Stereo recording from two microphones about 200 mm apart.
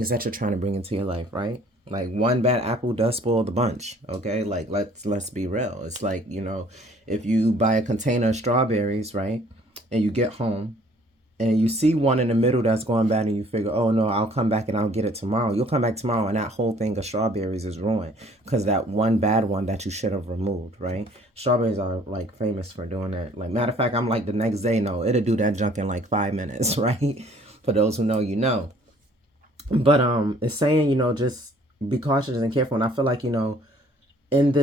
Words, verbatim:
is that you're trying to bring into your life, right? Like, one bad apple does spoil the bunch, okay? Like, let's let's be real. It's like, you know, if you buy a container of strawberries, right, and you get home, and you see one in the middle that's going bad, and you figure, oh, no, I'll come back and I'll get it tomorrow. You'll come back tomorrow, and that whole thing of strawberries is ruined because that one bad one that you should have removed, right? Strawberries are, like, famous for doing that. Like, matter of fact, I'm like, the next day, no, it'll do that junk in, like, five minutes, right? For those who know, you know. But um, it's saying, you know, just be cautious and careful. And I feel like, you know, in this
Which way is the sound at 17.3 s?
30° right (ahead or behind).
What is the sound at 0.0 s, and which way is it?
Speech, 45° right (ahead or behind).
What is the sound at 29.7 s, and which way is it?
Speech, 25° right (ahead or behind).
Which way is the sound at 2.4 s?
30° right (ahead or behind).